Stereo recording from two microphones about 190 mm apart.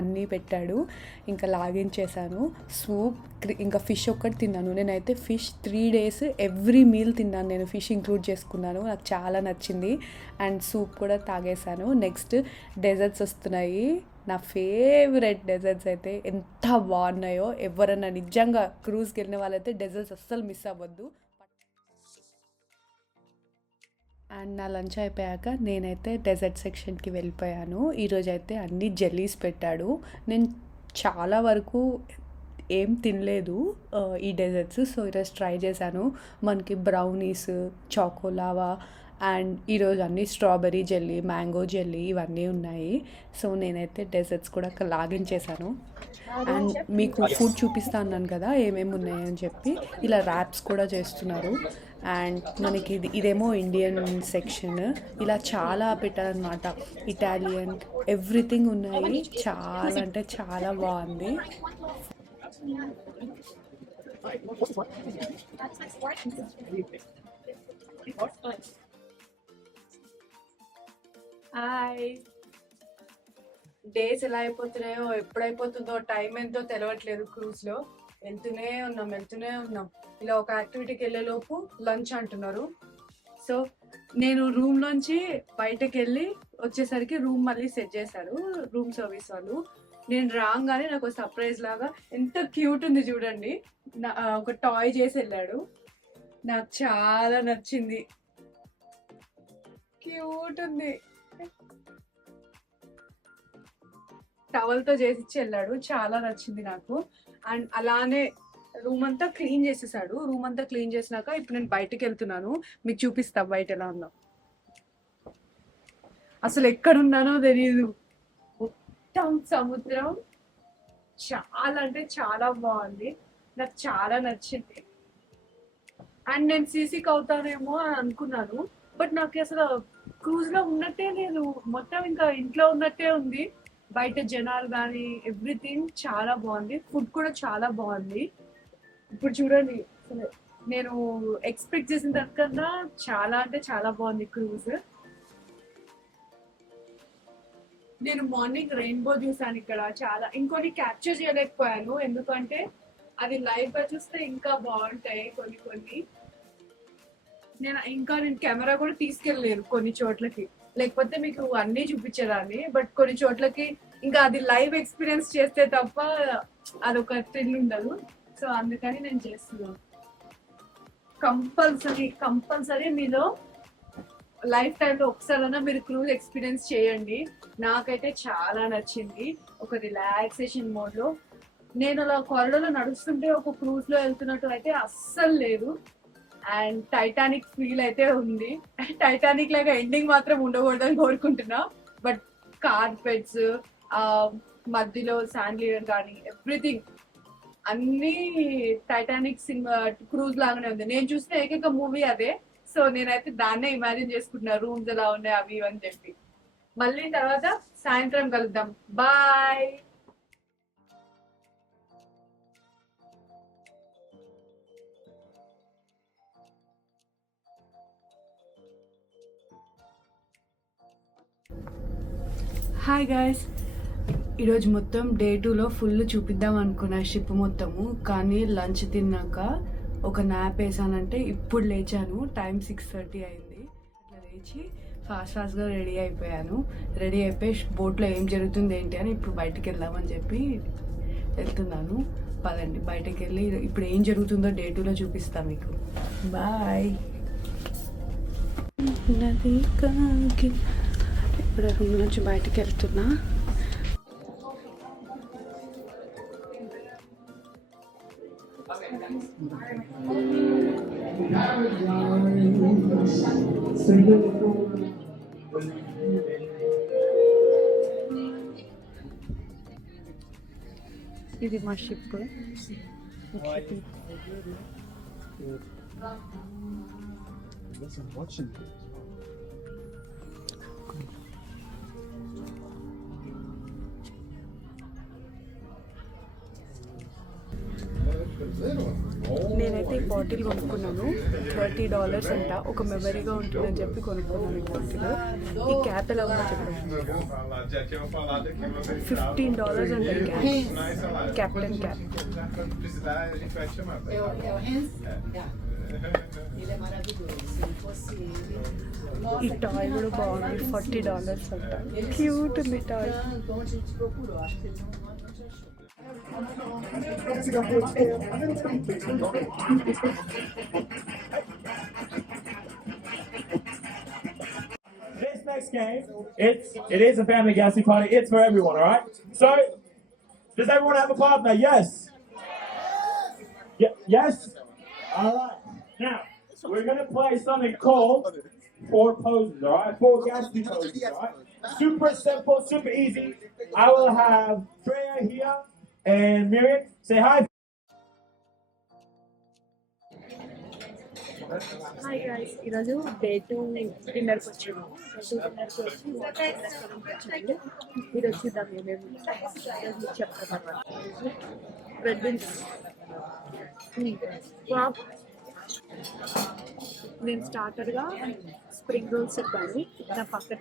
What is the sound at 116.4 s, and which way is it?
A woman's voice, 15° right (ahead or behind).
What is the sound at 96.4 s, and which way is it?
Speech, 45° left (ahead or behind).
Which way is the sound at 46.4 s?
Centre (ahead or behind).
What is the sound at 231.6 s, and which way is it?
A woman's voice, 5° right (ahead or behind).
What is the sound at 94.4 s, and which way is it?
Speech, 15° left (ahead or behind).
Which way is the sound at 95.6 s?
Centre (ahead or behind).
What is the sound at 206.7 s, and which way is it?
A woman's voice, centre (ahead or behind).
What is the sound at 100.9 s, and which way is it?
Music, centre (ahead or behind).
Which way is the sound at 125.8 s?
Centre (ahead or behind).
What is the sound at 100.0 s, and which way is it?
Speech, 20° left (ahead or behind).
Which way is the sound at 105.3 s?
Centre (ahead or behind).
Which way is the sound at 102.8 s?
Centre (ahead or behind).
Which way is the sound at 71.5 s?
5° right (ahead or behind).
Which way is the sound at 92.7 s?
10° right (ahead or behind).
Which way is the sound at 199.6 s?
10° right (ahead or behind).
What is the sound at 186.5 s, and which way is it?
A woman's voice, 5° right (ahead or behind).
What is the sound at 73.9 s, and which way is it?
Speech, 5° right (ahead or behind).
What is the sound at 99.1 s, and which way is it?
Music, centre (ahead or behind).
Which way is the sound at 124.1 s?
Centre (ahead or behind).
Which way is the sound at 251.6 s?
Centre (ahead or behind).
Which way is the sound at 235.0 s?
5° right (ahead or behind).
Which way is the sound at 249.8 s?
Centre (ahead or behind).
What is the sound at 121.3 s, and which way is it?
Speech, centre (ahead or behind).